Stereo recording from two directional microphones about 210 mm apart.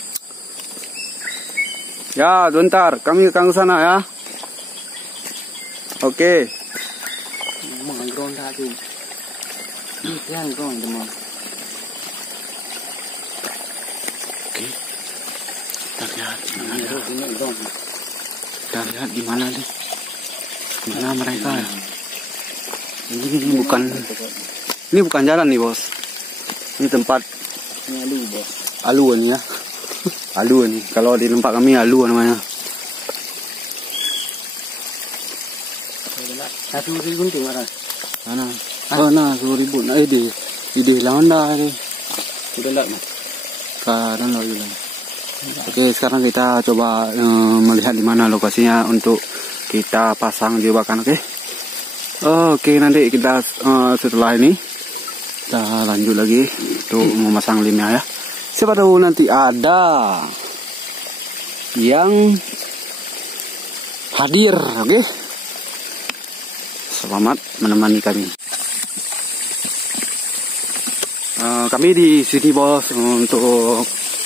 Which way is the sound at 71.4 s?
Centre (ahead or behind).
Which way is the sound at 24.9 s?
Centre (ahead or behind).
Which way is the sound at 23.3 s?
5° right (ahead or behind).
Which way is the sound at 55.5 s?
25° right (ahead or behind).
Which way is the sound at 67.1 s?
Centre (ahead or behind).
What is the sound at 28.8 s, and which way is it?
Speech, 20° right (ahead or behind).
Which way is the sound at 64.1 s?
25° right (ahead or behind).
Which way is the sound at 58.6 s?
15° right (ahead or behind).